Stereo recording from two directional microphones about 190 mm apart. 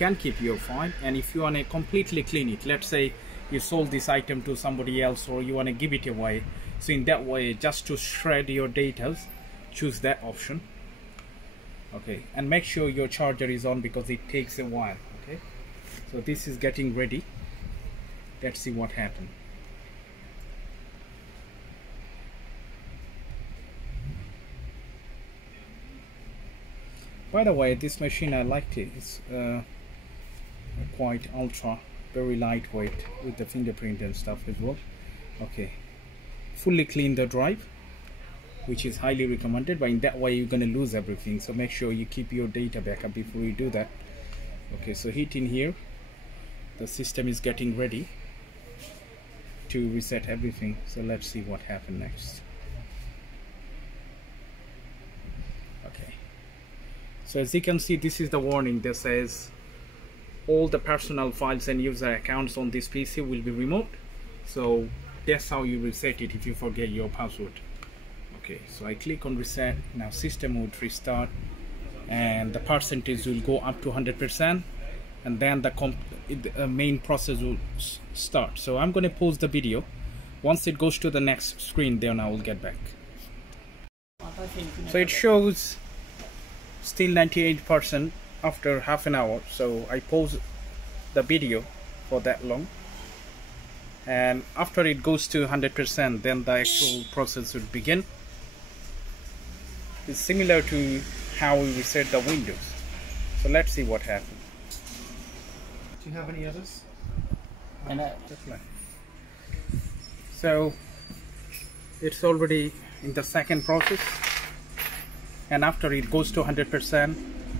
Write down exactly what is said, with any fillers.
can keep your file. And if you want to completely clean it, let's say you sold this item to somebody else or you want to give it away, so in that way, just to shred your data, choose that option. Okay, and make sure your charger is on because it takes a while. Okay, so this is getting ready. Let's see what happened. By the way, this machine, I liked it. It's uh, quite ultra, very lightweight with the fingerprint and stuff as well. Okay, fully clean the drive, which is highly recommended, but in that way you're going to lose everything, so make sure you keep your data backup before you do that. Okay, so hit in here, the system is getting ready to reset everything, so let's see what happened next. Okay, so as you can see, this is the warning that says all the personal files and user accounts on this P C will be removed. So that's how you reset it if you forget your password. Okay, so I click on reset. Now system would restart and the percentage will go up to one hundred percent, and then the comp uh, main process will start. So I'm going to pause the video. Once it goes to the next screen, then I will get back. So it shows still ninety-eight percent after half an hour. So I pause the video for that long, and after it goes to one hundred percent, then the actual process will begin. It's similar to how we reset the Windows. So let's see what happens. Do you have any others? And I just like. So it's already in the second process, and after it goes to one hundred percent,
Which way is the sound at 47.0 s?
40° left (ahead or behind).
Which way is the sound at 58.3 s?
15° left (ahead or behind).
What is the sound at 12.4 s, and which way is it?
Speech, 40° left (ahead or behind).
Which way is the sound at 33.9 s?
45° left (ahead or behind).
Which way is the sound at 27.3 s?
50° left (ahead or behind).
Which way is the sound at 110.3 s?
10° left (ahead or behind).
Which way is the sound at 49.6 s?
50° left (ahead or behind).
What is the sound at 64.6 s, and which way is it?
Speech, 20° left (ahead or behind).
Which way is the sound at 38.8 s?
45° left (ahead or behind).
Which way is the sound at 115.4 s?
10° left (ahead or behind).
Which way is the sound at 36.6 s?
55° left (ahead or behind).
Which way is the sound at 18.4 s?
50° left (ahead or behind).